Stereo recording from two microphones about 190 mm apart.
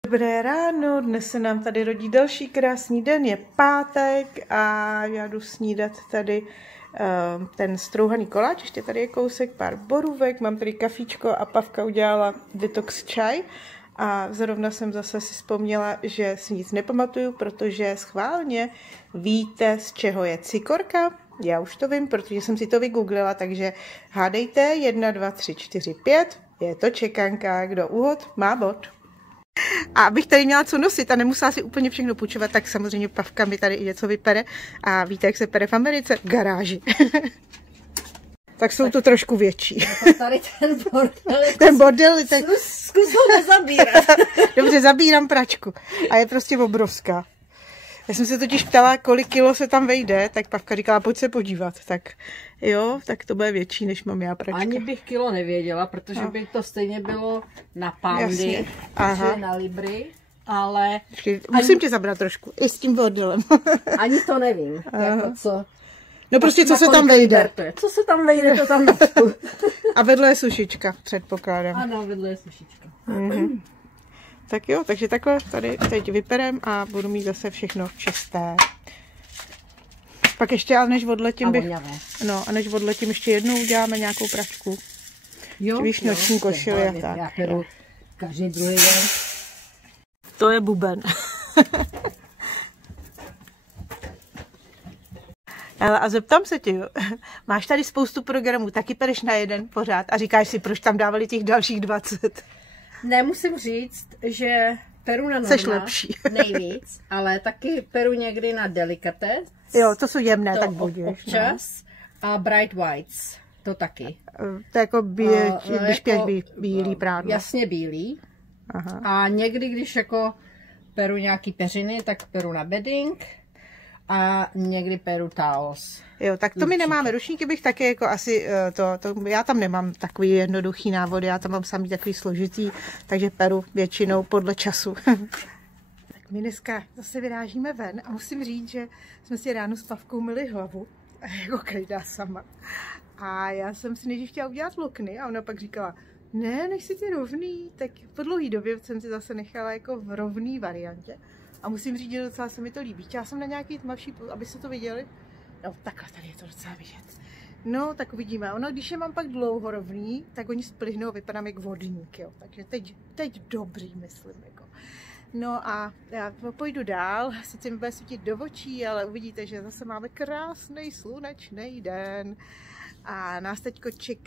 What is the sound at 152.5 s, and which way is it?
Speech, 5° right (ahead or behind).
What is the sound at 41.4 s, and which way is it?
Speech, 15° right (ahead or behind).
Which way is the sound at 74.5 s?
10° right (ahead or behind).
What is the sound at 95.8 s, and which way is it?
A woman's voice, centre (ahead or behind).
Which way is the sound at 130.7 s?
5° right (ahead or behind).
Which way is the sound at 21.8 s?
Centre (ahead or behind).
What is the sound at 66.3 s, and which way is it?
Speech, 30° right (ahead or behind).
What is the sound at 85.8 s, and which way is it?
Speech, 15° right (ahead or behind).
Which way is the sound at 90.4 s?
5° right (ahead or behind).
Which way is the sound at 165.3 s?
Centre (ahead or behind).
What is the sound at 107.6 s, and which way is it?
Speech, 15° left (ahead or behind).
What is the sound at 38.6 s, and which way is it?
Speech, 10° right (ahead or behind).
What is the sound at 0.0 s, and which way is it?
Speech, centre (ahead or behind).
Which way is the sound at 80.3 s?
10° right (ahead or behind).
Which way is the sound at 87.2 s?
10° right (ahead or behind).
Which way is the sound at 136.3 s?
5° right (ahead or behind).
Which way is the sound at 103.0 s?
15° left (ahead or behind).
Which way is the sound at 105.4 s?
Centre (ahead or behind).